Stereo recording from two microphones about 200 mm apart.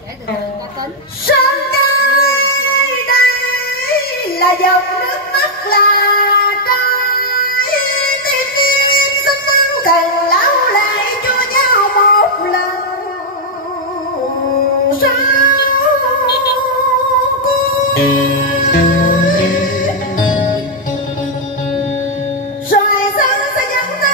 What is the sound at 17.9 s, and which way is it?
Music, 45° left (ahead or behind).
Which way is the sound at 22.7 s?
45° left (ahead or behind).